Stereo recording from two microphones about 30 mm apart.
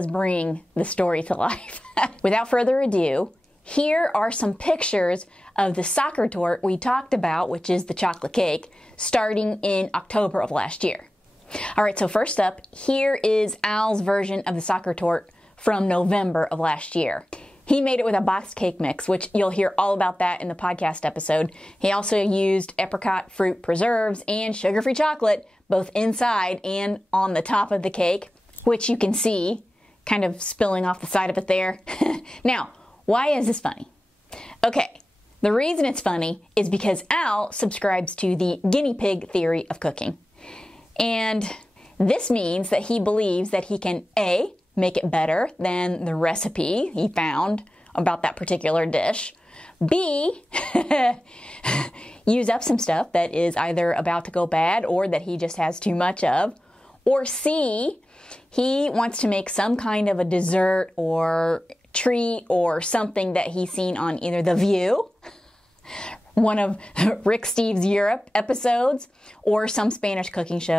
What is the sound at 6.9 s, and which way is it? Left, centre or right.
A woman's voice, left.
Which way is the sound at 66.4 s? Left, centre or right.
Left.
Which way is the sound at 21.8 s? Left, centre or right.
Left.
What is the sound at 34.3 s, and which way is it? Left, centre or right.
Cough, left.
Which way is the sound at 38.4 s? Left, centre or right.
Left.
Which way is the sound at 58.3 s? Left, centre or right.
Left.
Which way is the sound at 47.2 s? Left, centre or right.
Left.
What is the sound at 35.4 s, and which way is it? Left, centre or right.
Speech, left.